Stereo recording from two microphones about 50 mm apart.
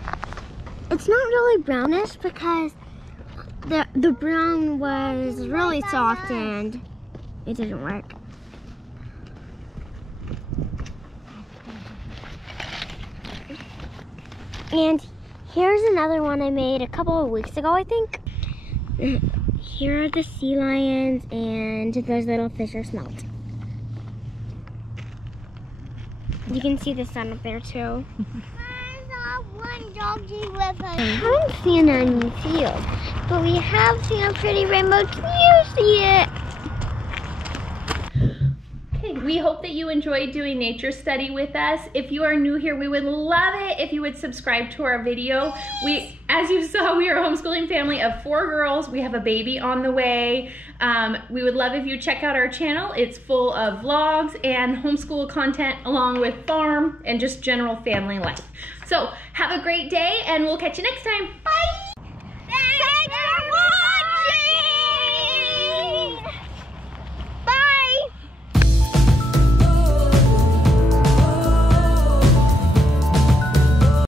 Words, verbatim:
It's not really brownish because the the brown was really soft and it didn't work. And here's another one I made a couple of weeks ago, I think. Here are the sea lions and those little fish are smelt. You can see the sun up there too. I saw one doggy with us. I haven't seen her in the field, but we have seen a pretty rainbow. Can you see it? Okay, we hope that you enjoyed doing nature study with us. If you are new here, we would love it if you would subscribe to our video. We, as you saw, we are a homeschooling family of four girls. We have a baby on the way. Um, we would love if you check out our channel. It's full of vlogs and homeschool content along with farm and just general family life. So have a great day and we'll catch you next time. Bye! Thanks for watching! Bye!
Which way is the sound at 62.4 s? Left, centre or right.
Right.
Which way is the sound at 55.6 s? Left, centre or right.
Right.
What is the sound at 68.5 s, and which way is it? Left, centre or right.
Music, centre.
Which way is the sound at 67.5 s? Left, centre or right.
Right.